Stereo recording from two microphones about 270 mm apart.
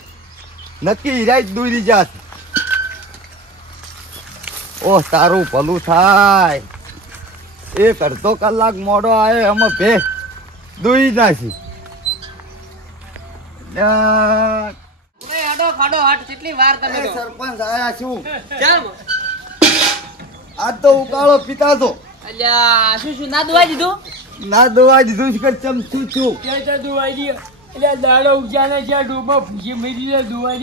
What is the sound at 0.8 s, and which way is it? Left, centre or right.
Speech, centre.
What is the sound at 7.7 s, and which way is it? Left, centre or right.
Speech, centre.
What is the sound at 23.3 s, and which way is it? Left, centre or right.
Speech, centre.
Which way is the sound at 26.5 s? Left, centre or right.
Right.